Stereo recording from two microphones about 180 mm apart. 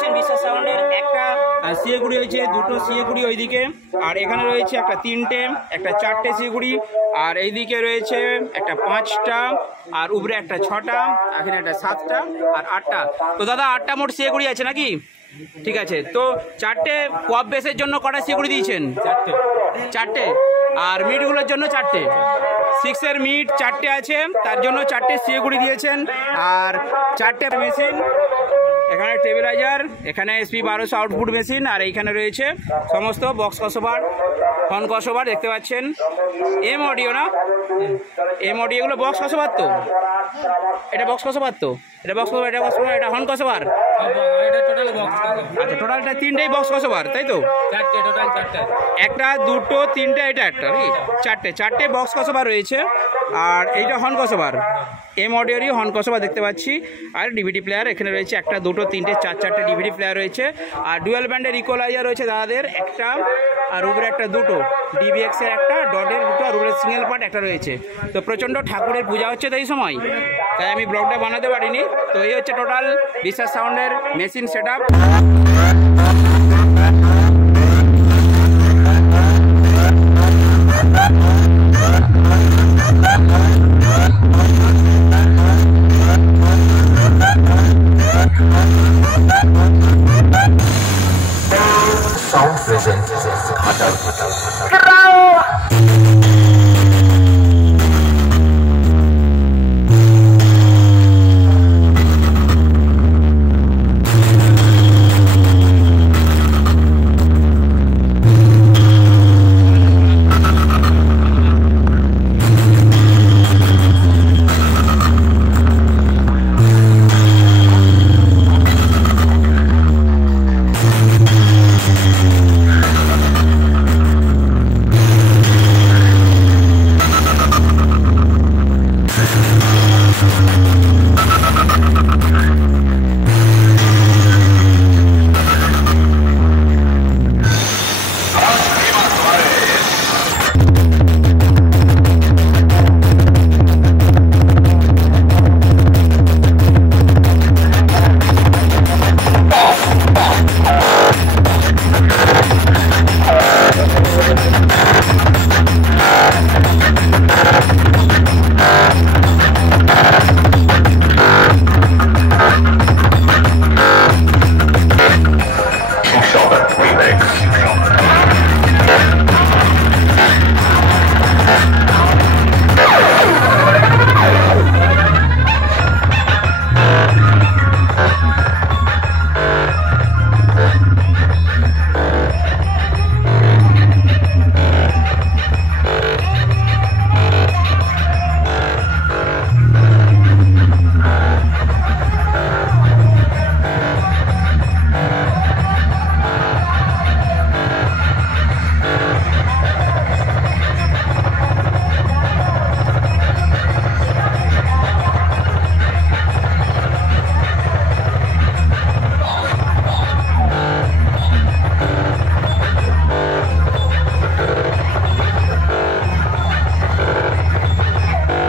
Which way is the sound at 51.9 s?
20° left (ahead or behind).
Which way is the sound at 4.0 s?
5° right (ahead or behind).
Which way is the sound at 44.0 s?
60° left (ahead or behind).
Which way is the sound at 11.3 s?
15° left (ahead or behind).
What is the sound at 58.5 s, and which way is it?
Speech, 5° right (ahead or behind).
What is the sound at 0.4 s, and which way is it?
Singing, 15° right (ahead or behind).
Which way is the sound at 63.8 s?
15° right (ahead or behind).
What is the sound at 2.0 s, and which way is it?
A man's voice, 20° right (ahead or behind).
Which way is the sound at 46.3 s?
Centre (ahead or behind).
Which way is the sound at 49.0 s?
Centre (ahead or behind).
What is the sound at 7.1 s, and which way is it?
Speech, 5° left (ahead or behind).